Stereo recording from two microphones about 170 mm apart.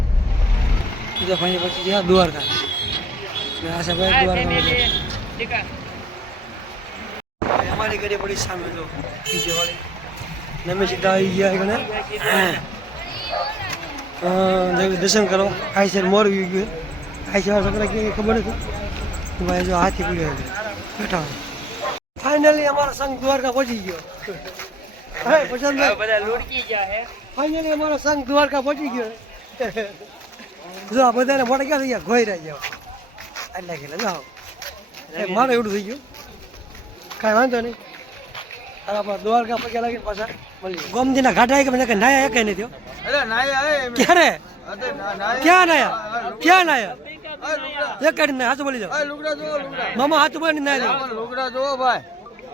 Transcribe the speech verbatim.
બીજા ભાઈ પછી ગયા દ્વારકા આ છે ભાઈ દ્વારકા हमारी गाड़ी बड़ी सामने तो पीछे वाले नमे सीधा आई गया है दर्शन करो आई सर मोर भी गए आई सर सकरा के खबर है तो भाई जो हाथी पड़े बैठा फाइनली हमारा संग द्वारका पहुंच गयो है पसंद है बड़ा लुड़की जा है फाइनली हमारा संग द्वारका पहुंच गयो जो आ बधाने મોટા ક્યાં થઈ ગયા ગોઈ રહી જાવ એટલે કે જાઓ મારે એવું થઈ ગયું કાંઈ વાંધો નહીં અરે આપણા દ્વારકા પગ્યા લાગીને પાછા મળી ગોમતીના ઘાટા કે મને નાયા એક નહીં થયો અરે નાયા ક્યારે ક્યાં નાયા ક્યાં નાયા એક કાઢી ના હાથ બોલી જાઓ મામા હાથ બોલી નાયા લુગડા જોવો ભાઈ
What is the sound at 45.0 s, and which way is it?
Speech, 20° left (ahead or behind).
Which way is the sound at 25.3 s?
10° right (ahead or behind).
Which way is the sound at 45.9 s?
20° left (ahead or behind).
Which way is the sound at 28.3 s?
10° right (ahead or behind).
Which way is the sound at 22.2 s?
15° right (ahead or behind).